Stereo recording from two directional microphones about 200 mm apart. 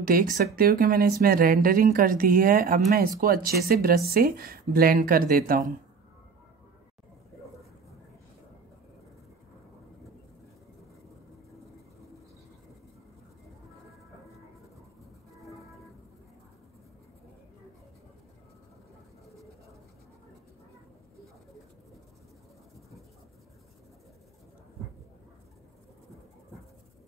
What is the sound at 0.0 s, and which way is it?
Speech, 45° right (ahead or behind).